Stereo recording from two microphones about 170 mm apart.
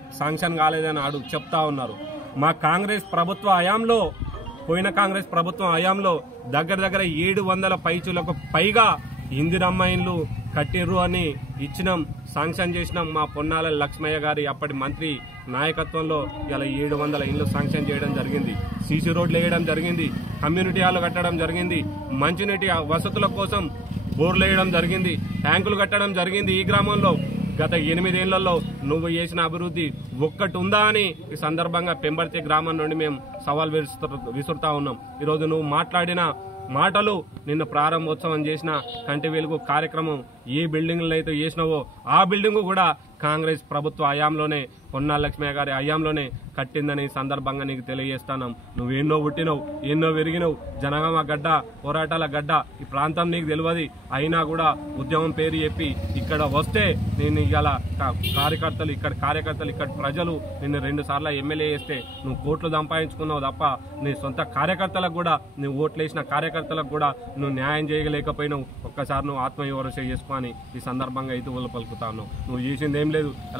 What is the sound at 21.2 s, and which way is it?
Speech, 10° right (ahead or behind).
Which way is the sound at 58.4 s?
25° right (ahead or behind).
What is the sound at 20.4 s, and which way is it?
Speech, 25° right (ahead or behind).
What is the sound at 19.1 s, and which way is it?
Speech, 10° right (ahead or behind).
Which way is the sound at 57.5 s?
10° right (ahead or behind).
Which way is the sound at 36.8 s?
10° right (ahead or behind).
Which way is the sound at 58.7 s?
10° right (ahead or behind).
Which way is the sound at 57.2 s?
35° right (ahead or behind).